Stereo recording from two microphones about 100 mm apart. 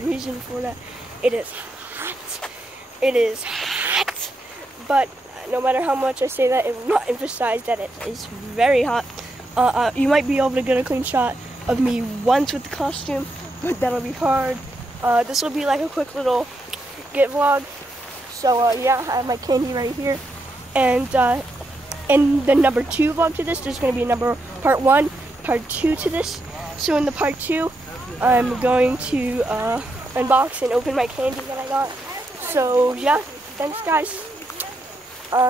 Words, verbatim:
reason for that. It is hot. It is hot. But no matter how much I say that, it will not emphasize that it is very hot. Uh, uh, you might be able to get a clean shot of me once with the costume, but that'll be hard. Uh, this will be like a quick little get vlog. So uh, yeah, I have my candy right here. And uh, in the number two vlog to this, there's going to be a number part one, part two to this. So in the part two, I'm going to uh, unbox and open my candy that I got. So yeah, thanks guys.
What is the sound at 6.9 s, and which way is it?
Speech, 10° right (ahead or behind).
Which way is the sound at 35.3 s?
40° right (ahead or behind).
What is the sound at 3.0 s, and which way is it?
Speech, 5° right (ahead or behind).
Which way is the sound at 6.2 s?
25° right (ahead or behind).